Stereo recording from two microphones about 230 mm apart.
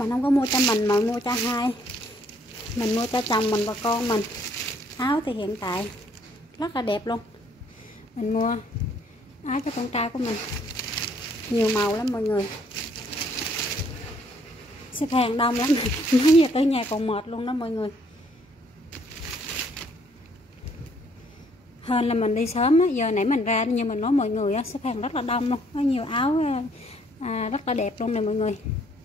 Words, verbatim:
Còn không có mua cho mình mà mua cho hai. Mình mua cho chồng mình và con mình. Áo thì hiện tại rất là đẹp luôn. Mình mua áo cho con trai của mình. Nhiều màu lắm mọi người. Xếp hàng đông lắm. Nói giờ tới nhà còn mệt luôn đó mọi người. Hơn là mình đi sớm á. Giờ nãy mình ra như mình nói mọi người á, xếp hàng rất là đông luôn. Có nhiều áo à, rất là đẹp luôn nè mọi người.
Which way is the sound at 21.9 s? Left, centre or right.
Left.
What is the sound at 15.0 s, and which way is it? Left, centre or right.
Speech, left.